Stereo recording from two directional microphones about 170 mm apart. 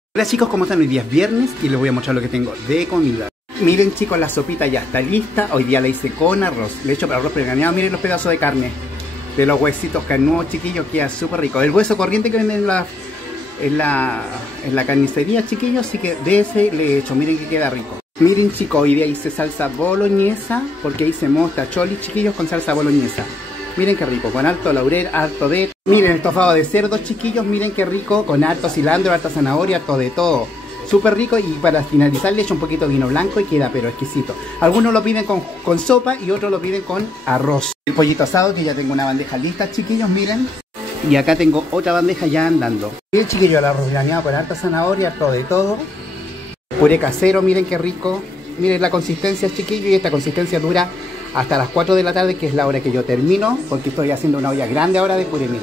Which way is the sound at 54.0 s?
15° right (ahead or behind).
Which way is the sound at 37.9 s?
20° left (ahead or behind).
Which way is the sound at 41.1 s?
Centre (ahead or behind).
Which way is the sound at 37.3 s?
5° left (ahead or behind).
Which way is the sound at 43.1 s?
15° left (ahead or behind).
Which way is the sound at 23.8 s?
10° left (ahead or behind).